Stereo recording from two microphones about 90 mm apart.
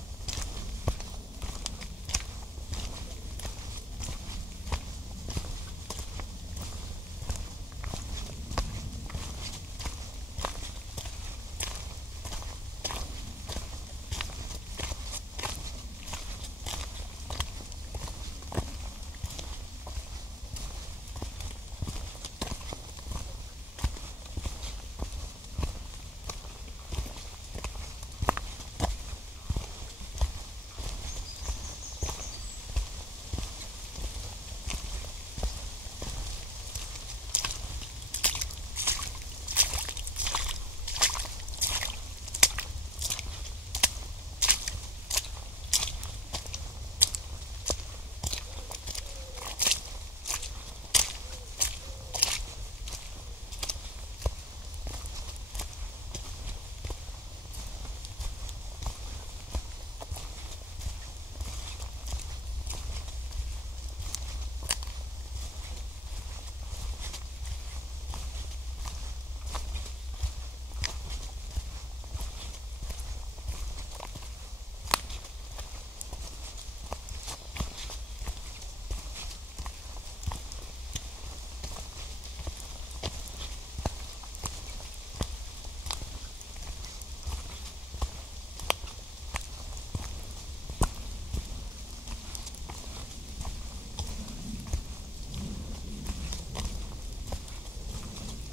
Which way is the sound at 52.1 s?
15° right (ahead or behind).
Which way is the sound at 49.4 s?
15° right (ahead or behind).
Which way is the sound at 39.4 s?
15° right (ahead or behind).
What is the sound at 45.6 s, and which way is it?
Biting, centre (ahead or behind).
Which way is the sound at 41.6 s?
20° right (ahead or behind).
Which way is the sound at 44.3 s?
15° right (ahead or behind).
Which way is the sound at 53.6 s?
5° left (ahead or behind).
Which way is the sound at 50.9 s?
Centre (ahead or behind).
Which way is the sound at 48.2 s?
10° left (ahead or behind).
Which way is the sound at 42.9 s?
5° left (ahead or behind).